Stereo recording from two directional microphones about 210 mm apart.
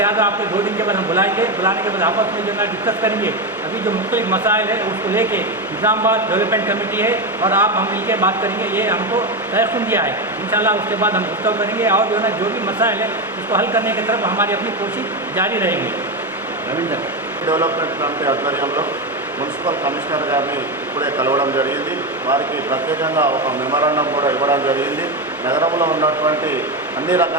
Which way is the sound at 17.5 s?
20° right (ahead or behind).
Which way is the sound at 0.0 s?
10° right (ahead or behind).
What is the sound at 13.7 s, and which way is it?
Speech, 10° right (ahead or behind).